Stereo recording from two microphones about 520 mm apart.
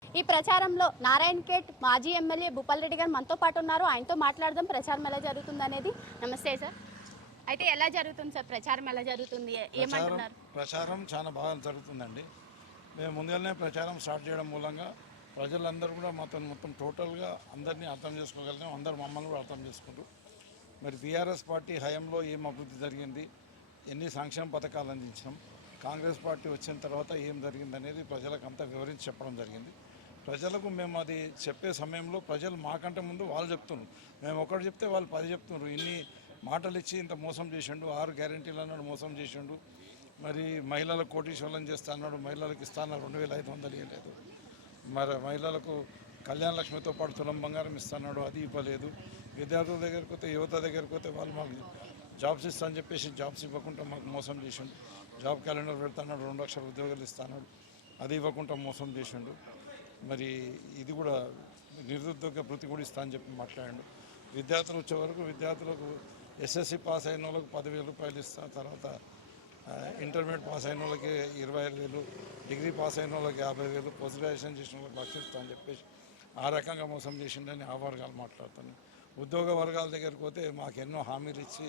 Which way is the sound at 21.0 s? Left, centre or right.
Left.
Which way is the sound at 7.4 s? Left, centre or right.
Centre.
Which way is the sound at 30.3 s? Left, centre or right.
Left.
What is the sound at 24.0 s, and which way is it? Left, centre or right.
A man's voice, left.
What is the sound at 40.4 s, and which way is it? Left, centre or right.
A man's voice, left.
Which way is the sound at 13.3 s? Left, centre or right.
Left.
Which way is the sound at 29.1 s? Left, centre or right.
Left.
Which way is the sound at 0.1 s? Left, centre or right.
Centre.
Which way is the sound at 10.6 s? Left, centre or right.
Left.